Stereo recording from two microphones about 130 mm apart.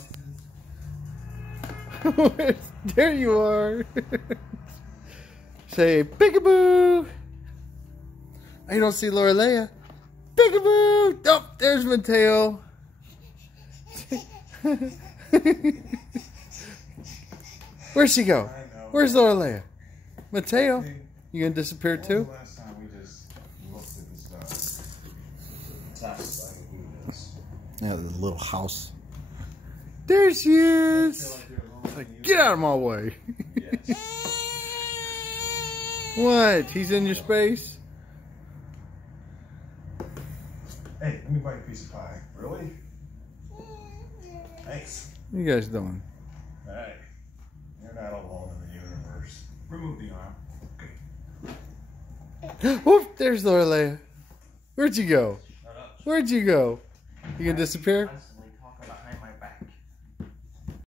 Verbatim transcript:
There you are. Say peekaboo. I don't see Lorelea. Peekaboo. Oh, there's Mateo. Where'd she go? Where's Lorelea? Mateo, you gonna disappear too? Last time we just looked at this stuff. Yeah, the little house. There she is. Like, get out of my way. What? He's in your space? Hey, let me bite a piece of pie. Really? Thanks. What are you guys doing? Alright. You're not alone in the universe. Remove the arm. Okay. Whoop! There's Lorelea. Where'd you go? Where'd you go? You gonna disappear?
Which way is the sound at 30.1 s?
20° right (ahead or behind).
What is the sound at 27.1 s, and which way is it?
Vehicle, 40° right (ahead or behind).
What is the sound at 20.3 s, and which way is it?
Speech, 10° left (ahead or behind).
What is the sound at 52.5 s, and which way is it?
Speech, 5° right (ahead or behind).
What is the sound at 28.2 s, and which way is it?
Speech, 55° right (ahead or behind).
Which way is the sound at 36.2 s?
10° right (ahead or behind).